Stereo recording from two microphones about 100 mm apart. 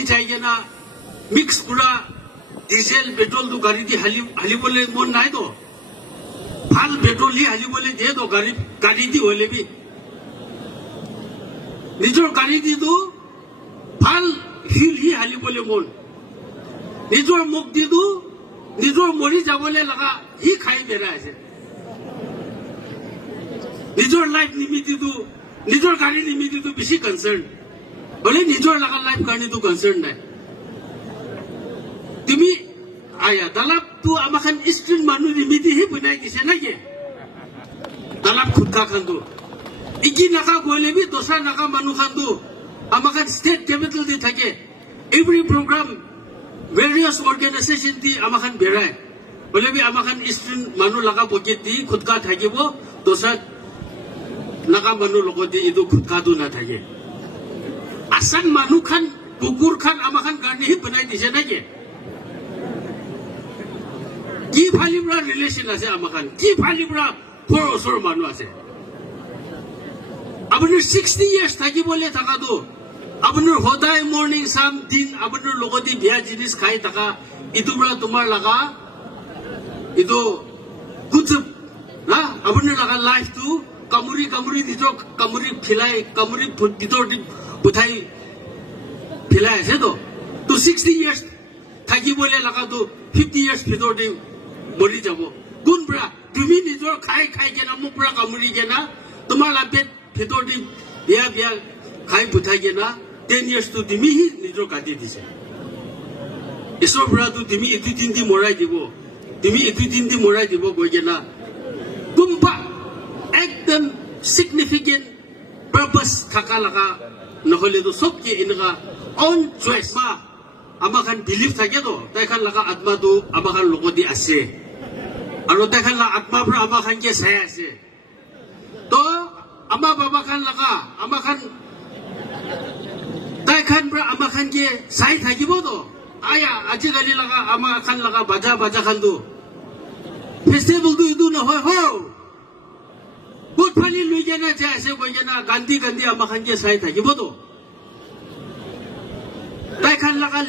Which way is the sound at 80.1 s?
20° left (ahead or behind).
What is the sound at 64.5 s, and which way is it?
A man's voice, 25° right (ahead or behind).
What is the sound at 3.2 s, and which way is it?
A man's voice, 20° right (ahead or behind).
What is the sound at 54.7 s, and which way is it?
A man's voice, 20° right (ahead or behind).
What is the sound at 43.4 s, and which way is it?
A man's voice, 25° right (ahead or behind).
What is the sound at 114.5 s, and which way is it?
A man's voice, 20° right (ahead or behind).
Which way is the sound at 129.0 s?
20° right (ahead or behind).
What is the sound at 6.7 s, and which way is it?
A man's voice, 25° right (ahead or behind).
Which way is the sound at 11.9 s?
25° right (ahead or behind).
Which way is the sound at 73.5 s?
25° right (ahead or behind).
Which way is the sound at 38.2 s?
20° right (ahead or behind).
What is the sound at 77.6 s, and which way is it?
A man's voice, 20° right (ahead or behind).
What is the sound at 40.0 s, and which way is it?
A man's voice, 25° right (ahead or behind).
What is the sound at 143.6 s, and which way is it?
A man's voice, 20° right (ahead or behind).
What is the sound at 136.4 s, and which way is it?
A man's voice, 25° right (ahead or behind).